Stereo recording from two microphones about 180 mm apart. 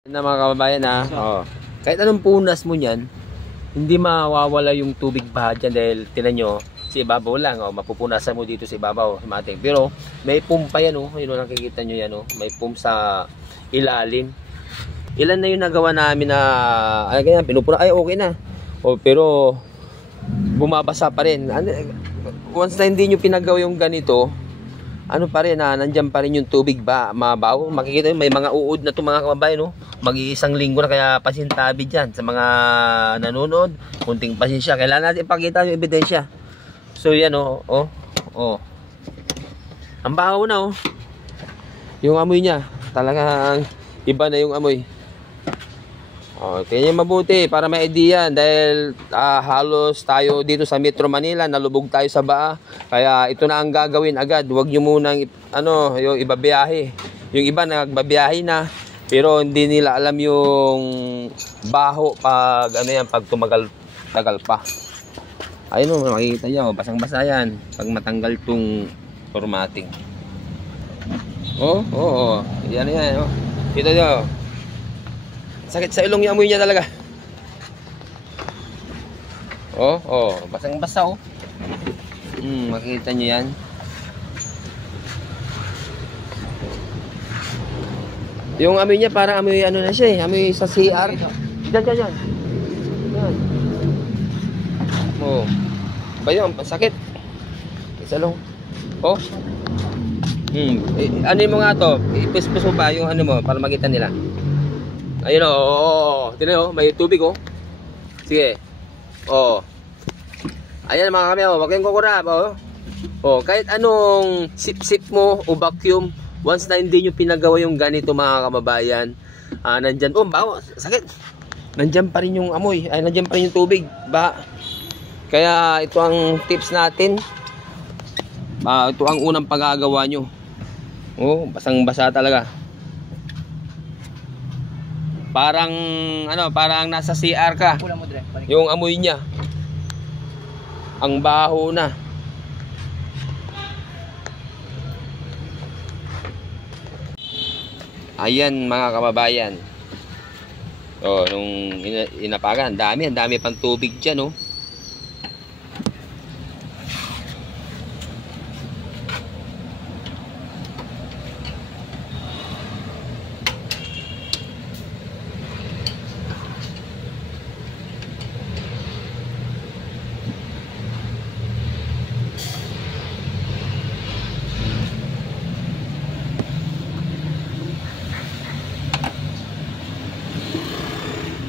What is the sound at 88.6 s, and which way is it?
Speech, 10° right (ahead or behind).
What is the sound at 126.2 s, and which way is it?
Mantra, 10° right (ahead or behind).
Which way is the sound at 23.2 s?
5° left (ahead or behind).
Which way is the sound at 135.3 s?
5° right (ahead or behind).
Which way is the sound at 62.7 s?
Centre (ahead or behind).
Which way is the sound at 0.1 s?
10° left (ahead or behind).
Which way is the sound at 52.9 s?
20° right (ahead or behind).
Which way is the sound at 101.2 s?
Centre (ahead or behind).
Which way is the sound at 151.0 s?
Centre (ahead or behind).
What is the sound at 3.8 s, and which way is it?
Speech, 10° left (ahead or behind).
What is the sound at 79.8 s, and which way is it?
A man's voice, 5° left (ahead or behind).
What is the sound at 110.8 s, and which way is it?
Speech, 15° left (ahead or behind).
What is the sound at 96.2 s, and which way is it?
Speech, 5° right (ahead or behind).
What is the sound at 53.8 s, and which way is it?
Speech, centre (ahead or behind).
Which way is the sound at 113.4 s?
20° left (ahead or behind).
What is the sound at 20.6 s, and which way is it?
Speech, centre (ahead or behind).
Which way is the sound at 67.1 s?
10° right (ahead or behind).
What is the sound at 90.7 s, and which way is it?
Speech, 20° right (ahead or behind).